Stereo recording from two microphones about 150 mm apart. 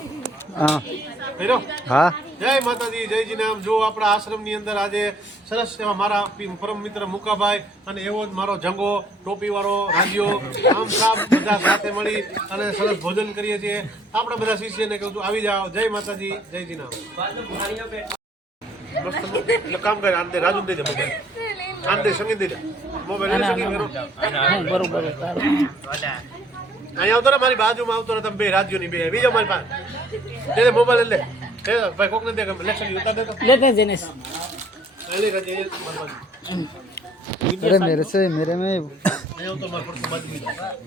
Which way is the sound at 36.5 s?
30° left (ahead or behind).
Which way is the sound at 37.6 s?
70° left (ahead or behind).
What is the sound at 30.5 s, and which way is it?
Speech, 5° left (ahead or behind).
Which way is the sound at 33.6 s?
65° left (ahead or behind).